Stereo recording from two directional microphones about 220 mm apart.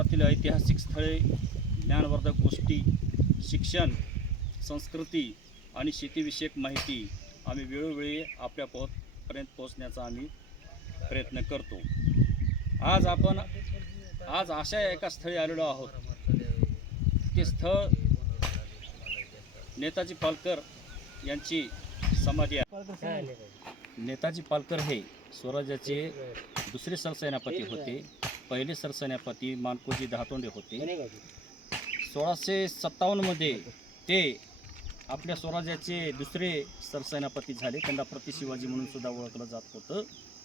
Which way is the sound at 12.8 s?
10° left (ahead or behind).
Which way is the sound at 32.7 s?
20° left (ahead or behind).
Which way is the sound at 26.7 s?
20° left (ahead or behind).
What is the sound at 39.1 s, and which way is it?
Speech, centre (ahead or behind).